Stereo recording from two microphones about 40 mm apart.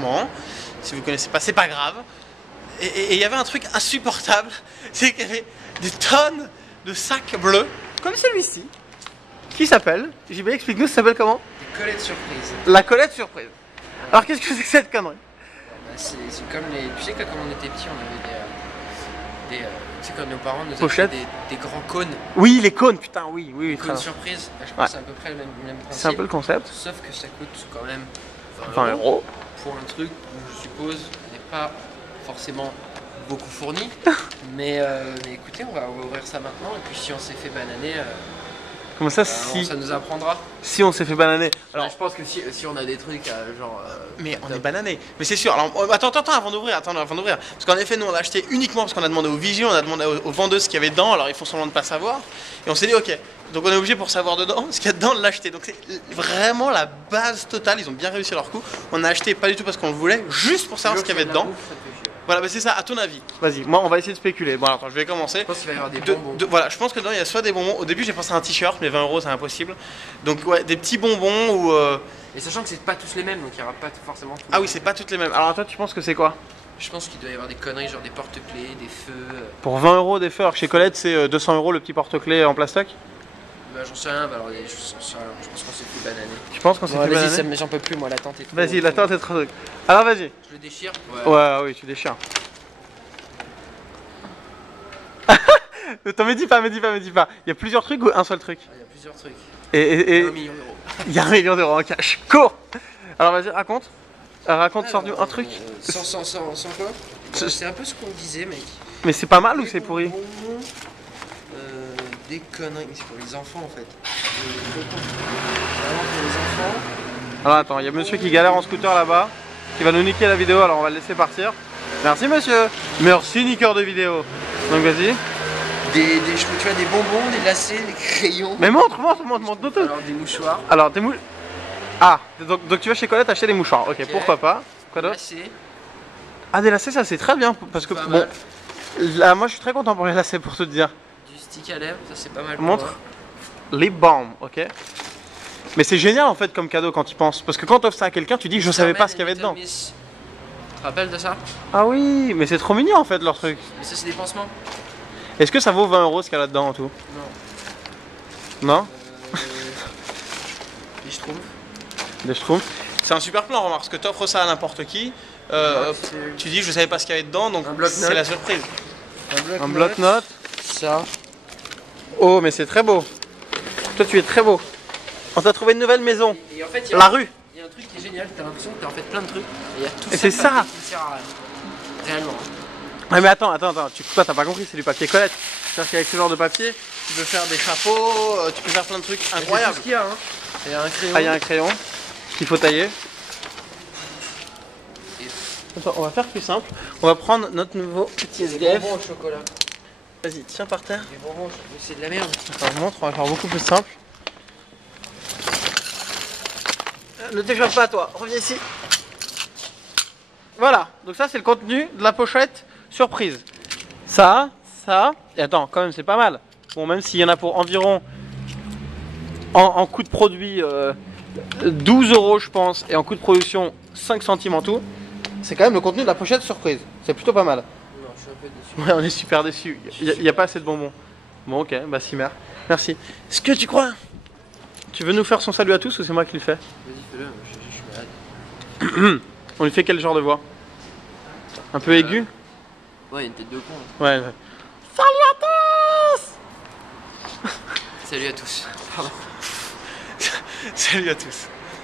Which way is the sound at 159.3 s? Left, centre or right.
Centre.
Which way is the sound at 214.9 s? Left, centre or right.
Centre.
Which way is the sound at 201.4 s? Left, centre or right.
Left.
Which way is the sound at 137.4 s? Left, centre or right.
Centre.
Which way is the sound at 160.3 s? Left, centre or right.
Centre.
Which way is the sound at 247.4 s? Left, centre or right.
Centre.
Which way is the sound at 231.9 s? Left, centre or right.
Right.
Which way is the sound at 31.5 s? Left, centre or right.
Centre.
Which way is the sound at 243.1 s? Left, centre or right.
Left.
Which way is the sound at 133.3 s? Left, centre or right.
Centre.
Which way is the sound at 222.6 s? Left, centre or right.
Left.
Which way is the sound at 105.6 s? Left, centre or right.
Centre.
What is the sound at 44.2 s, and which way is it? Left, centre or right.
Speech, centre.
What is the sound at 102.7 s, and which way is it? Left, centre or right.
Speech, centre.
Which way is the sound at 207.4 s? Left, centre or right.
Centre.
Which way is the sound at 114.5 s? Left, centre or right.
Left.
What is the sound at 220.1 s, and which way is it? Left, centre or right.
Speech, right.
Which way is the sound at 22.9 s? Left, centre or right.
Centre.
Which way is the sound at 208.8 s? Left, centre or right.
Centre.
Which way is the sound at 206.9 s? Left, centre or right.
Right.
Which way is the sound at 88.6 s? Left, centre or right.
Centre.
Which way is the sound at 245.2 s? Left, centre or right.
Centre.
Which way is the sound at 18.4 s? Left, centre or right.
Centre.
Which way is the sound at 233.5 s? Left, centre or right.
Right.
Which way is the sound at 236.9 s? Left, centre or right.
Left.